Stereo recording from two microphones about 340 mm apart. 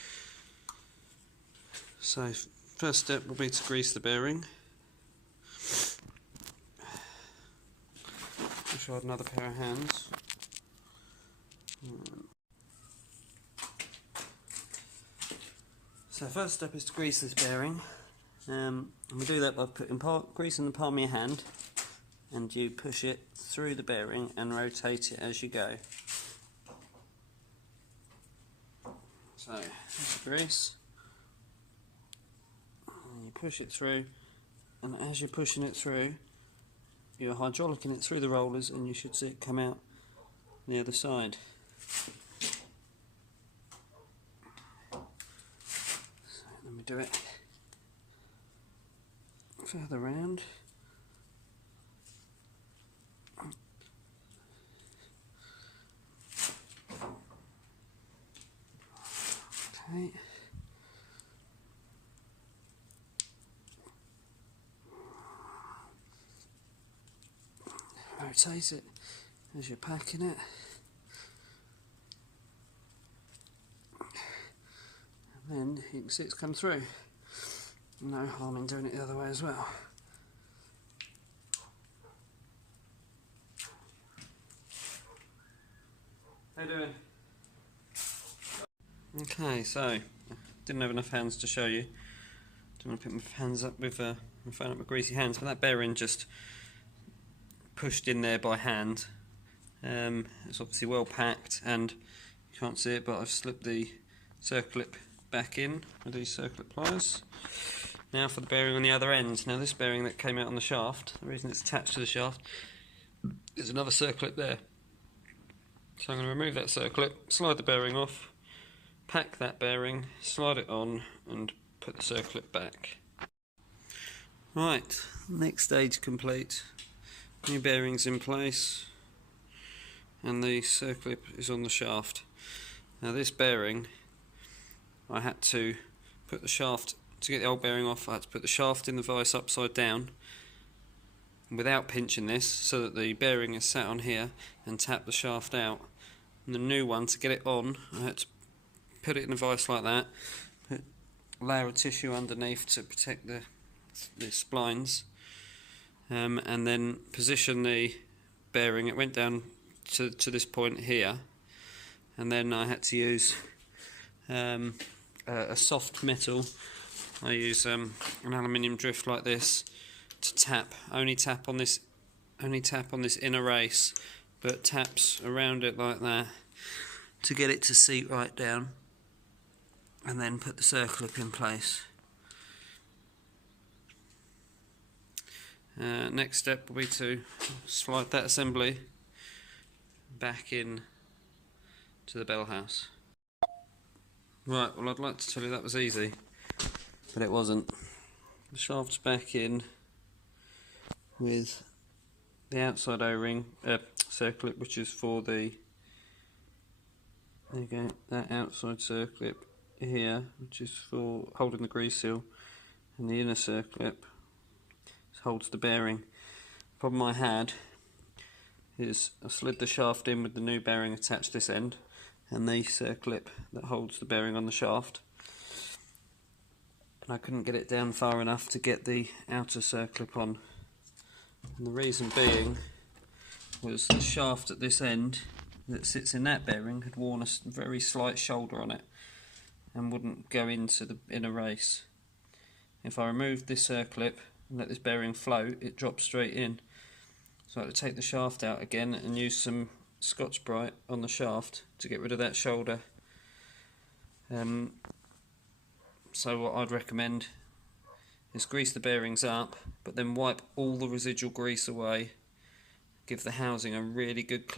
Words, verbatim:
So first step will be to grease the bearing. Wish I had another pair of hands. So first step is to grease this bearing. Um, and we do that by putting part, greasing the palm of your hand, and you push it through the bearing and rotate it as you go. So there's the grease, and you push it through, and as you're pushing it through, you're hydraulicking it through the rollers, and you should see it come out the other side. So let me do it further round. Okay. Rotate it as you're packing it. And then you can see it's come through. No harm in doing it the other way as well. How you doing? Okay, so didn't have enough hands to show you. Don't want to put my hands up with uh, my phone up with greasy hands, but that bearing just pushed in there by hand. Um, it's obviously well packed, and you can't see it, but I've slipped the circlip back in with these circlip pliers. Now for the bearing on the other end. Now this bearing that came out on the shaft, the reason it's attached to the shaft, is another circlip there. So I'm going to remove that circlip, slide the bearing off, pack that bearing, slide it on, and put the circlip back. Right, next stage complete. New bearings in place, and the circlip is on the shaft. Now this bearing, I had to put the shaft, to get the old bearing off, I had to put the shaft in the vise upside down without pinching this, so that the bearing is sat on here, and tap the shaft out. And the new one, to get it on, I had to put it in the vise like that, put a layer of tissue underneath to protect the, the splines, um, and then position the bearing. It went down to, to this point here, and then I had to use um, a, a soft metal. I use um, an aluminium drift like this to tap, only tap on this, only tap on this inner race, but taps around it like that to get it to seat right down, and then put the circlip in place. Uh, next step will be to slide that assembly back in to the bell house. Right, well I'd like to tell you that was easy, but it wasn't. The shaft's back in with the outside O-ring, uh, circlip, which is for the, there you go, that outside circlip here, which is for holding the grease seal, and the inner circlip holds the bearing. The problem I had is I slid the shaft in with the new bearing attached this end, and the circlip that holds the bearing on the shaft, and I couldn't get it down far enough to get the outer circlip on. And the reason being was the shaft at this end that sits in that bearing had worn a very slight shoulder on it and wouldn't go into the inner race. If I removed this circlip and let this bearing float, it drops straight in. So I had to take the shaft out again and use some Scotch-Brite on the shaft to get rid of that shoulder. Um, so what I'd recommend is grease the bearings up, but then wipe all the residual grease away. Give the housing a really good clean.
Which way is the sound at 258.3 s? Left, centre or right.
Centre.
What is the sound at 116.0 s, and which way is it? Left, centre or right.
Speech, centre.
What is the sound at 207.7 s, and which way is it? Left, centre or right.
Speech, centre.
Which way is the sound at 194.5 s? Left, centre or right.
Centre.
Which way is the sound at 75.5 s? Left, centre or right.
Centre.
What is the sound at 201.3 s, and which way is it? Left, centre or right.
Speech, centre.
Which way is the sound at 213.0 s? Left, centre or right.
Centre.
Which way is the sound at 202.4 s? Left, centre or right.
Centre.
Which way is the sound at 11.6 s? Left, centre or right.
Left.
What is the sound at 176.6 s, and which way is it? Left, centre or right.
Speech, centre.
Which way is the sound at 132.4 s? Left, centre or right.
Centre.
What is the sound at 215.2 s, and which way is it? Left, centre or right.
Speech, centre.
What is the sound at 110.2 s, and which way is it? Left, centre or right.
Speech, centre.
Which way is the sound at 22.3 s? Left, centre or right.
Centre.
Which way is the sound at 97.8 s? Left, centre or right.
Centre.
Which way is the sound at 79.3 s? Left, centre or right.
Centre.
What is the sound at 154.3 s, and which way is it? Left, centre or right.
Speech, centre.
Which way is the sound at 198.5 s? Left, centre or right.
Centre.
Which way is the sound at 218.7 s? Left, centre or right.
Centre.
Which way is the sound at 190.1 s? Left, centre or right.
Centre.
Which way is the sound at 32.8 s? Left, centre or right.
Centre.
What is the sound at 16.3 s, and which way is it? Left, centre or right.
Speech, centre.